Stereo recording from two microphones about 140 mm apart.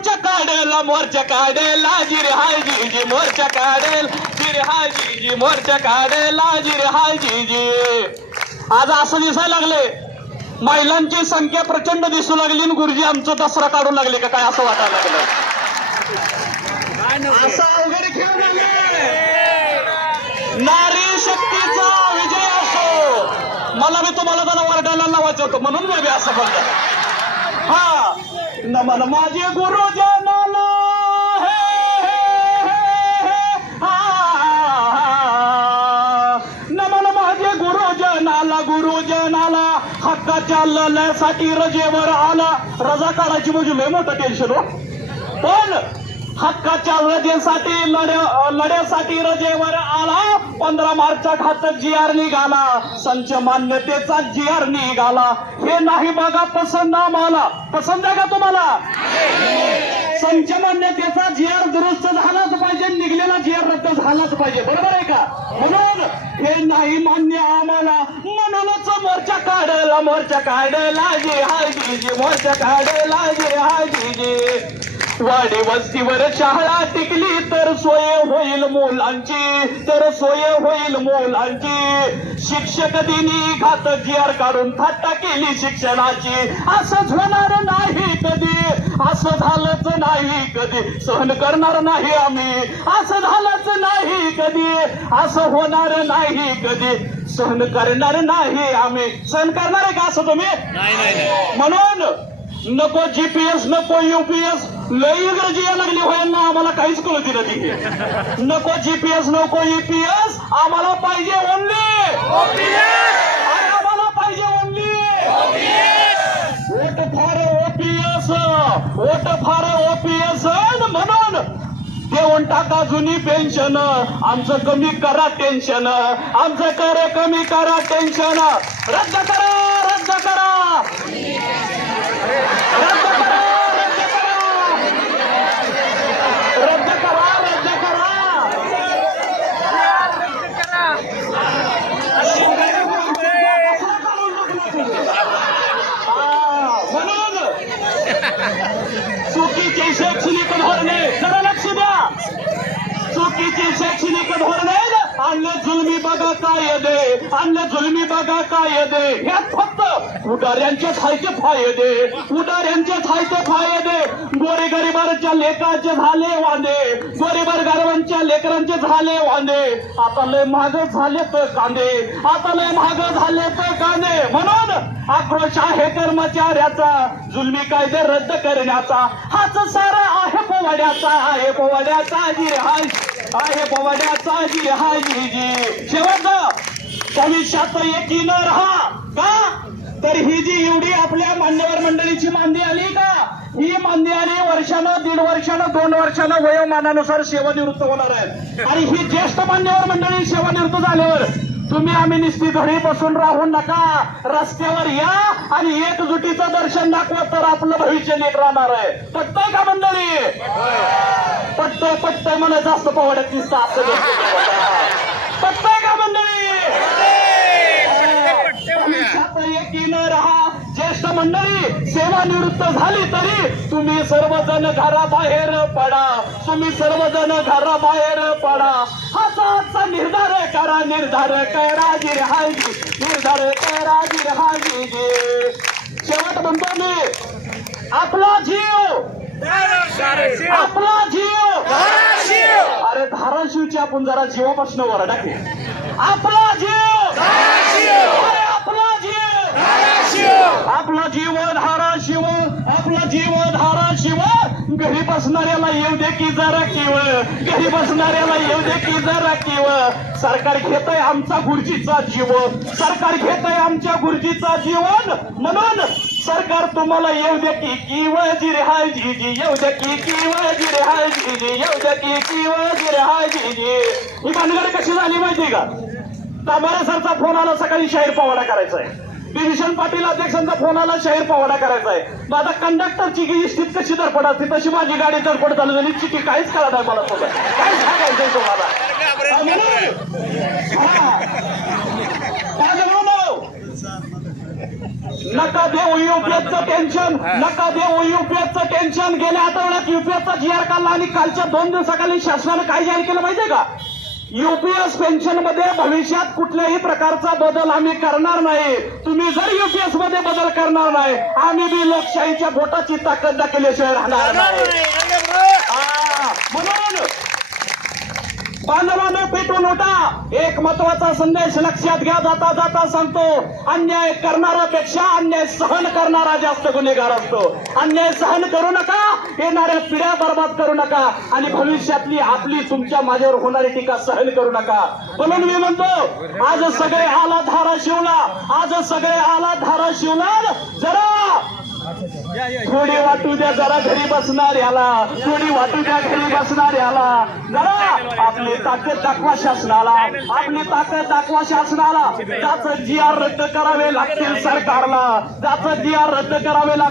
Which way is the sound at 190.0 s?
55° right (ahead or behind).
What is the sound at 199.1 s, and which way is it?
Speech, 30° right (ahead or behind).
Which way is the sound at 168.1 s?
35° right (ahead or behind).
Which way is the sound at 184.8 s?
30° right (ahead or behind).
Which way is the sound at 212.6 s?
30° right (ahead or behind).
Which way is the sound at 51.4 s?
25° right (ahead or behind).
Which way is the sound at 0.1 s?
30° right (ahead or behind).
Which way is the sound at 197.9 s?
65° right (ahead or behind).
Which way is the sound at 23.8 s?
35° right (ahead or behind).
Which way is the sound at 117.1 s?
75° right (ahead or behind).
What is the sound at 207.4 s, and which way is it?
Speech, 30° right (ahead or behind).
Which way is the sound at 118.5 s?
35° right (ahead or behind).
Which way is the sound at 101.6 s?
40° right (ahead or behind).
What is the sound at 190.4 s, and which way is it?
Speech, 65° right (ahead or behind).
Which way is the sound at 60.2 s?
90° right.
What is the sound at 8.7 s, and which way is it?
A man's voice, 30° right (ahead or behind).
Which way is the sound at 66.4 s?
75° right (ahead or behind).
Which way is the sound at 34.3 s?
35° right (ahead or behind).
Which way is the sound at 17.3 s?
80° right.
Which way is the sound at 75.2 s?
Centre (ahead or behind).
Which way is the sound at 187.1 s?
35° right (ahead or behind).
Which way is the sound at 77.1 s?
20° right (ahead or behind).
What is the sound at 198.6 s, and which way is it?
A man's voice, 55° right (ahead or behind).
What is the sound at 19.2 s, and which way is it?
Crowd, 45° left (ahead or behind).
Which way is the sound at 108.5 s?
30° right (ahead or behind).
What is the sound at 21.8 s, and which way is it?
Crowd, 35° right (ahead or behind).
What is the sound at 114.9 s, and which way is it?
Crowd, 90° right.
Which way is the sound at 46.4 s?
25° right (ahead or behind).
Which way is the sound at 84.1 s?
25° right (ahead or behind).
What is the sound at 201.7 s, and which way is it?
A man's voice, 5° right (ahead or behind).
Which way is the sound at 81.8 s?
35° right (ahead or behind).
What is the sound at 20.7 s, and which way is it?
Music, 50° right (ahead or behind).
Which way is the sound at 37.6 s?
25° right (ahead or behind).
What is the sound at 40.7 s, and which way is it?
A man's voice, 20° right (ahead or behind).